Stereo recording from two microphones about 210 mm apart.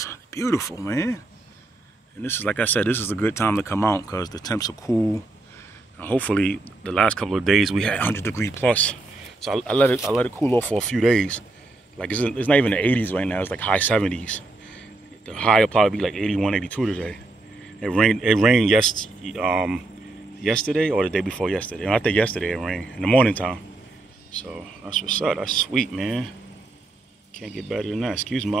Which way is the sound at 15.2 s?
5° left (ahead or behind).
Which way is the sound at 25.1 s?
Centre (ahead or behind).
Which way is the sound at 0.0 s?
15° left (ahead or behind).